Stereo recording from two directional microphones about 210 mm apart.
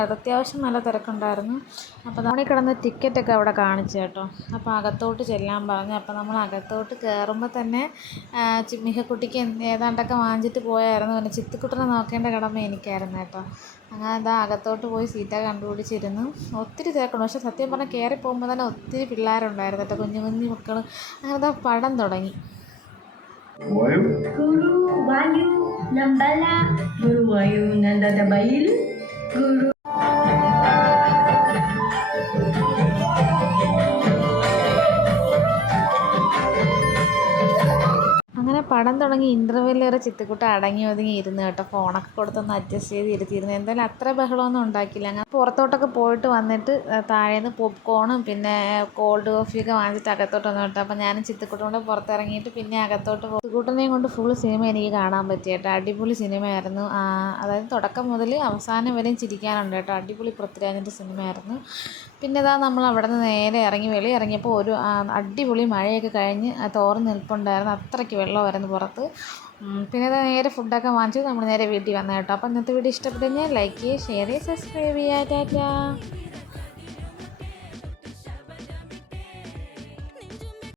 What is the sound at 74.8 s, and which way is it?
A woman's voice, 15° left (ahead or behind).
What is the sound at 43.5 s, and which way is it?
A woman's voice, 20° left (ahead or behind).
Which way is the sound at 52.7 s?
25° left (ahead or behind).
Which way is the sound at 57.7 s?
20° left (ahead or behind).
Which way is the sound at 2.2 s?
25° left (ahead or behind).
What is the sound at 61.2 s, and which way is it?
A woman's voice, 20° left (ahead or behind).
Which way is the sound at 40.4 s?
25° left (ahead or behind).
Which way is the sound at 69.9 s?
15° left (ahead or behind).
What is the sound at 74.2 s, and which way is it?
A woman's voice, centre (ahead or behind).